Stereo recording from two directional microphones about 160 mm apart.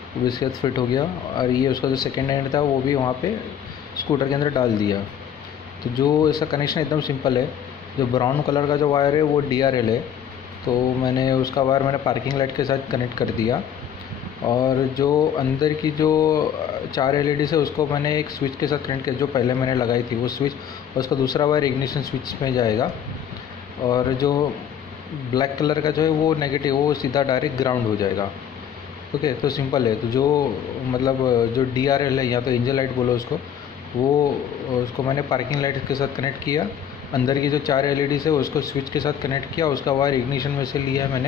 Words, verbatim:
वो इसके साथ फिट हो गया और ये उसका जो सेकेंड हैंड था वो भी वहाँ पे स्कूटर के अंदर डाल दिया। तो जो इसका कनेक्शन एकदम सिंपल है। जो ब्राउन कलर का जो वायर है वो डी आर एल है, तो मैंने उसका वायर मैंने पार्किंग लाइट के साथ कनेक्ट कर दिया। और जो अंदर की जो चार एल ई डी है उसको मैंने एक स्विच के साथ कनेक्ट किया, जो पहले मैंने लगाई थी वो स्विच, और उसका दूसरा वायर इग्निशन स्विच में जाएगा। और जो ब्लैक कलर का जो है वो नेगेटिव, वो सीधा डायरेक्ट ग्राउंड हो जाएगा। ओके, तो सिंपल है। तो जो मतलब जो डी आर एल है या तो एंजल लाइट बोलो उसको, वो उसको मैंने पार्किंग लाइट के साथ कनेक्ट किया। अंदर की जो चार एल ई डी है उसको स्विच के साथ कनेक्ट किया, उसका वायर इग्निशन में से लिया है मैंने।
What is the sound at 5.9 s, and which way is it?
Speech, 25° left (ahead or behind).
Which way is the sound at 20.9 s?
25° left (ahead or behind).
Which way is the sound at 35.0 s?
25° left (ahead or behind).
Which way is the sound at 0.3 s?
25° left (ahead or behind).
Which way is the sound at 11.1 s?
25° left (ahead or behind).